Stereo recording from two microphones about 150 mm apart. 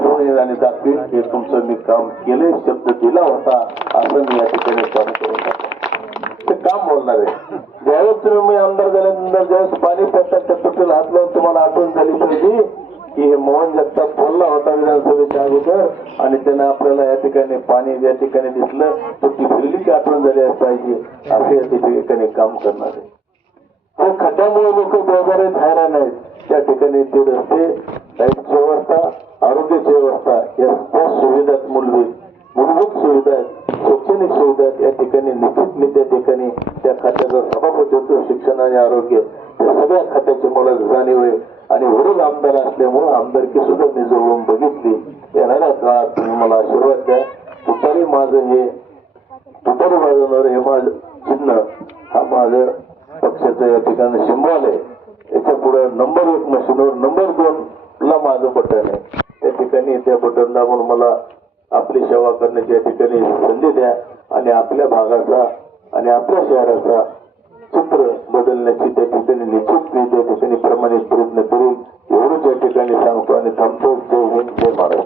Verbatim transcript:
आणि दाखवेल की तुमचं मी काम केले, शब्द दिला होता असं मी या ठिकाणी काम करून टाकतो. ते काम बोलणार आहे. ज्यावेळेस तुम्ही मी आमदार झाल्यानंतर ज्यावेळेस पाणी पट्ट्याच्या तुटीला हात लावून तुम्हाला आठवण झाली पाहिजे की हे मोहन जगताप बोलला होता विधानसभेच्या अगोदर आणि त्याने आपल्याला या ठिकाणी पाणी या ठिकाणी दिसलं तर ती फिरलीची आठवण झाली पाहिजे असे या ठिकाणी काम करणार आहे. त्या खड्ड्यामुळे लोक बेजारीत हैराण आहेत. त्या ठिकाणी ते रस्ते, लाईटची व्यवस्था, आरोग्याची व्यवस्था या त्या सुविधा मूलभूत मूलभूत सुविधा आहेत, शैक्षणिक सुविधा आहेत. या ठिकाणी निश्चित मी त्या ठिकाणी त्या खात्याचा सभापती होतो. शिक्षण आणि आरोग्य या सगळ्या खात्याची मला जाणीव आहे आणि वडील आमदार असल्यामुळे आमदारकी सुद्धा मी जवळून बघितली. येणाऱ्या काळात तुम्ही मला आशीर्वाद द्या. तुतारी माझं हे तुतारी वाजवणार हे माझं चिन्ह हा माझं पक्षाचं या ठिकाणी सिंबॉल आहे. याच्या पुढे नंबर एक मशीनवर नंबर दोन ला माझं बटन आहे. त्या ठिकाणी त्या बटन दाबून मला आपली सेवा करण्याची या ठिकाणी संधी द्या आणि आपल्या भागाचा आणि आपल्या शहराचा चित्र बदलण्याची त्या ठिकाणी निश्चित मी त्या ठिकाणी प्रमाणित प्रयत्न करेल एवढंच या ठिकाणी सांगतो आणि थांबतो. जय हिंद, जय महाराष्ट्र.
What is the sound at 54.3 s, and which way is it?
Speech, 20° left (ahead or behind).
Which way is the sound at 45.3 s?
20° left (ahead or behind).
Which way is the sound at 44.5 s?
Centre (ahead or behind).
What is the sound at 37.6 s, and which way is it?
Radio, 25° left (ahead or behind).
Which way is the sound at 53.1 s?
20° left (ahead or behind).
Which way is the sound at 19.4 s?
20° left (ahead or behind).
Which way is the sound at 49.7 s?
20° left (ahead or behind).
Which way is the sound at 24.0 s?
20° left (ahead or behind).